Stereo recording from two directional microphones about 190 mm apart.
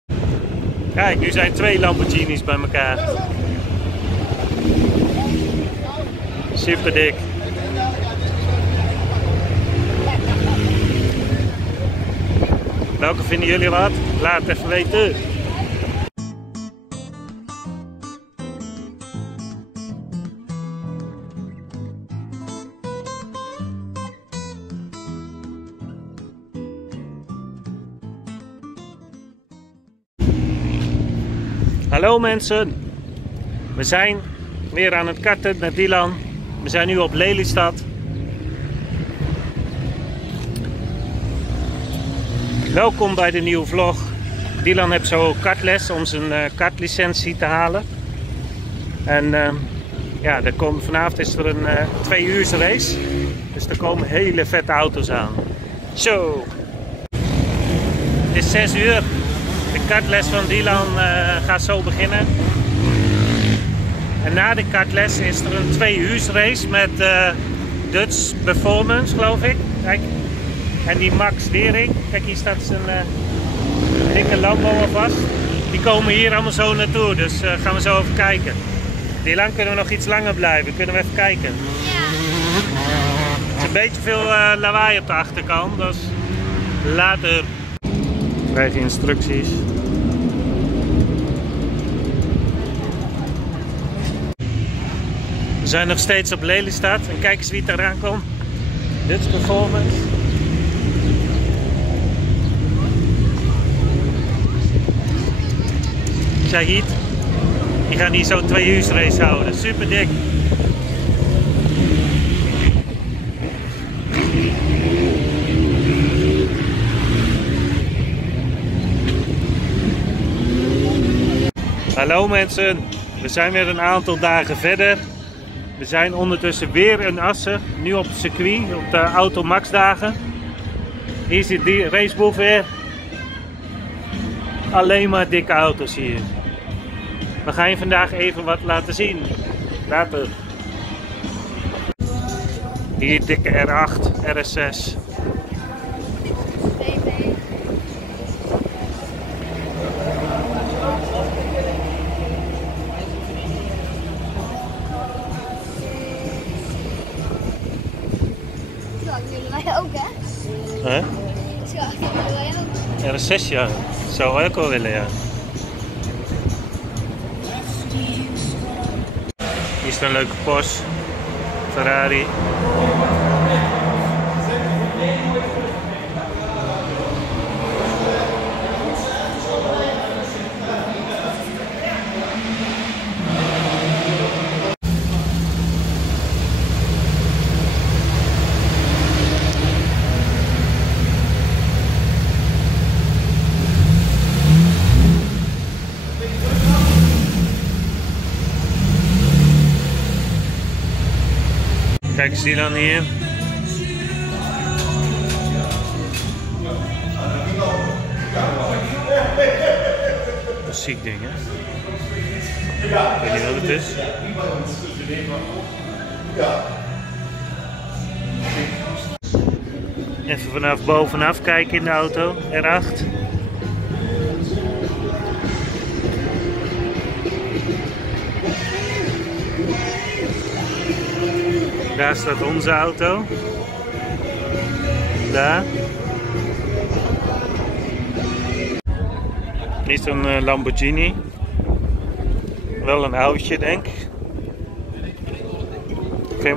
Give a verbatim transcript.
Kijk, nu zijn twee Lamborghinis bij elkaar. Super dik. Welke vinden jullie wat? Laat het even weten. Hallo mensen, we zijn weer aan het karten met Dylan. We zijn nu op Lelystad. Welkom bij de nieuwe vlog. Dylan heeft zo kartles om zijn uh, kartlicentie te halen. En uh, ja, er komt, vanavond is er een uh, twee uur race. Dus er komen hele vette auto's aan. Zo! Het is zes uur. De kartles van Dylan uh, gaat zo beginnen. En na de kartles is er een twee uur race met uh, Dutch Performance, geloof ik. Kijk. En die Max Dering. Kijk, hier staat zijn uh, dikke Lambo alvast. Die komen hier allemaal zo naartoe, dus uh, gaan we zo even kijken. Dylan, kunnen we nog iets langer blijven? Kunnen we even kijken? Ja. Het is een beetje veel uh, lawaai op de achterkant, dus later. Krijg je instructies. We zijn nog steeds op Lelystad en kijk eens wie het eraan komt. Dutch Performance. Shahid. Die gaan hier zo'n twee uur race houden. Super dik. Hallo mensen, we zijn weer een aantal dagen verder. We zijn ondertussen weer in Assen, nu op het circuit, op de Auto Max dagen. Hier zit die raceboef weer. Alleen maar dikke auto's hier. We gaan je vandaag even wat laten zien. Later. Hier dikke R acht, R S zes. Ook hè? Huh? R S zes ja, zou wij ook wel willen ja. Hier is een leuke Porsche, Ferrari. Kijk eens Dylan hier. Een ziek ding hè. Ik weet niet wat het is. Even vanaf bovenaf kijken in de auto. R acht. Daar staat onze auto. Daar. Hier is een uh, Lamborghini. Wel een oudje denk ik.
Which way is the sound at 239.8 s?
5° left (ahead or behind).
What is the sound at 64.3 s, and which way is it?
Speech, 5° right (ahead or behind).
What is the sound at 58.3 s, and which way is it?
Speech, centre (ahead or behind).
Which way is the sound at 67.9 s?
Centre (ahead or behind).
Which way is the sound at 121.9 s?
Centre (ahead or behind).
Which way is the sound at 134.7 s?
5° left (ahead or behind).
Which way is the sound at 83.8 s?
20° left (ahead or behind).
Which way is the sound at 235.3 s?
5° right (ahead or behind).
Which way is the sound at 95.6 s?
5° left (ahead or behind).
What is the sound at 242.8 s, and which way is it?
Speech, 5° left (ahead or behind).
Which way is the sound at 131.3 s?
5° left (ahead or behind).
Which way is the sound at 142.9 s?
5° left (ahead or behind).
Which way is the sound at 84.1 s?
Centre (ahead or behind).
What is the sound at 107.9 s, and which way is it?
Speech, 5° left (ahead or behind).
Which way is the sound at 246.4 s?
Centre (ahead or behind).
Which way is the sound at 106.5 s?
5° left (ahead or behind).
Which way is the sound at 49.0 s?
10° left (ahead or behind).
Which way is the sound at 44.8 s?
5° left (ahead or behind).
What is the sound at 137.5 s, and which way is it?
Speech, 5° left (ahead or behind).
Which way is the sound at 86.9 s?
5° left (ahead or behind).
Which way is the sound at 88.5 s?
10° left (ahead or behind).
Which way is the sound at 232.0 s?
5° right (ahead or behind).